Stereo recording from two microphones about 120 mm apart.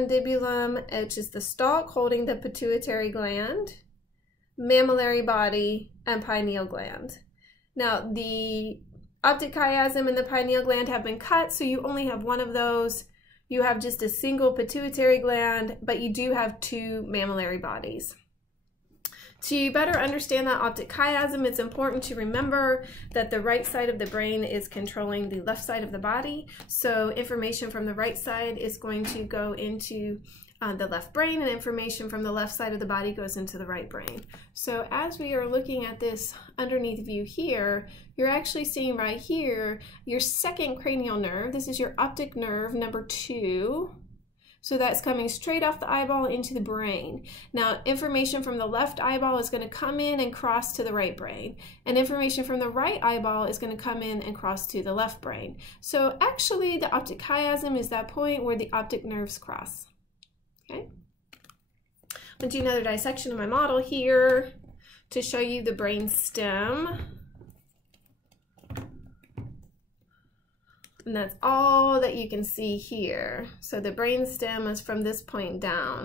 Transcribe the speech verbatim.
Mandibulum, which is the stalk holding the pituitary gland, mammillary body, and pineal gland. Now, the optic chiasm and the pineal gland have been cut, so you only have one of those. You have just a single pituitary gland, but you do have two mammillary bodies. To better understand that optic chiasm, it's important to remember that the right side of the brain is controlling the left side of the body. So information from the right side is going to go into uh, the left brain, and information from the left side of the body goes into the right brain. So as we are looking at this underneath view here, you're actually seeing right here your second cranial nerve. This is your optic nerve number two. So that's coming straight off the eyeball into the brain. Now, information from the left eyeball is going to come in and cross to the right brain, and information from the right eyeball is going to come in and cross to the left brain. So actually, the optic chiasm is that point where the optic nerves cross. Okay. I'm going to do another dissection of my model here to show you the brain stem. And that's all that you can see here. So the brain stem is from this point down.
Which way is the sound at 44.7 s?
40° left (ahead or behind).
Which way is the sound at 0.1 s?
25° left (ahead or behind).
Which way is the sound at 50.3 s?
50° left (ahead or behind).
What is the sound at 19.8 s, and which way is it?
A woman's voice, 10° left (ahead or behind).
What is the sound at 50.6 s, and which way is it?
A woman's voice, 30° left (ahead or behind).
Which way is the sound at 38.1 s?
35° left (ahead or behind).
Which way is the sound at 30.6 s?
25° left (ahead or behind).